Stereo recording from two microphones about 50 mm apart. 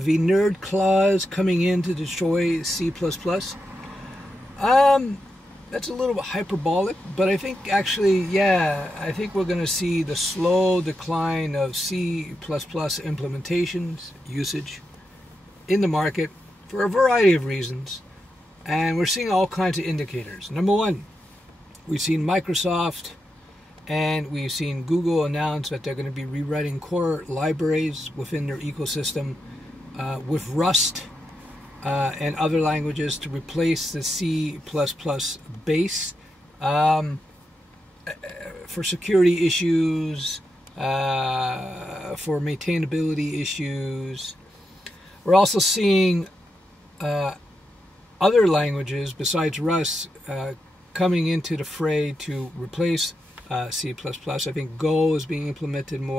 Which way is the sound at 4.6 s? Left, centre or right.
Centre.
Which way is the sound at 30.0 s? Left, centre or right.
Centre.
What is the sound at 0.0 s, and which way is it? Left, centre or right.
Speech, centre.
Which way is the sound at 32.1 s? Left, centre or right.
Centre.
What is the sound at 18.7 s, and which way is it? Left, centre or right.
Speech, centre.